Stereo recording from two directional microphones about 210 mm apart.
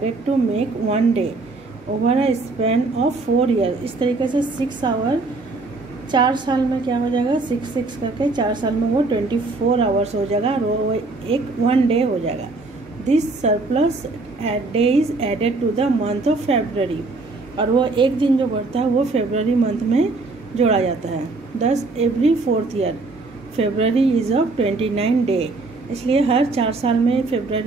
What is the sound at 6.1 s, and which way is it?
A woman's voice, 20° right (ahead or behind).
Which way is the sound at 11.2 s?
25° right (ahead or behind).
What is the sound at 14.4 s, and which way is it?
A woman's voice, 30° right (ahead or behind).